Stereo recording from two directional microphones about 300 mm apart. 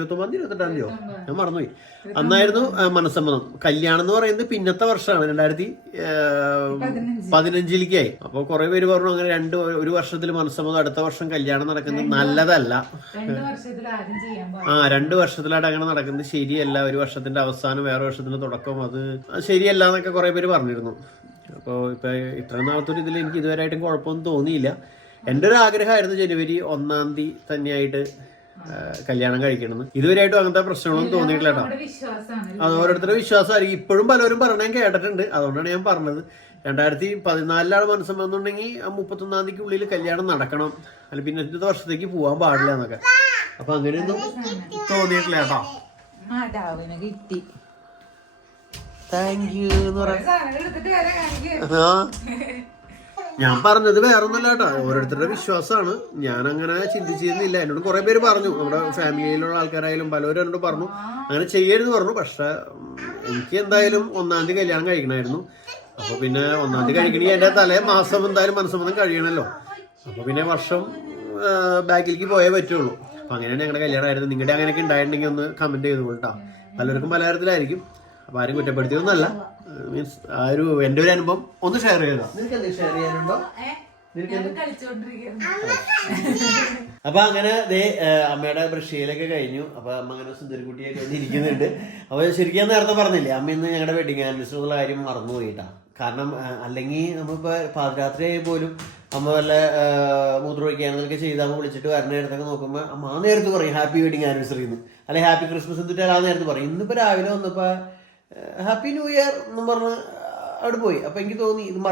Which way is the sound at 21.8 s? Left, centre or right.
Right.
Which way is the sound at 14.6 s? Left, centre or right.
Right.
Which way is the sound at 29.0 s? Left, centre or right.
Right.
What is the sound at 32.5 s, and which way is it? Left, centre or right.
Speech, right.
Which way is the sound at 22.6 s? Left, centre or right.
Right.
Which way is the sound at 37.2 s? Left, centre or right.
Right.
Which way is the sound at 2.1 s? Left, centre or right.
Right.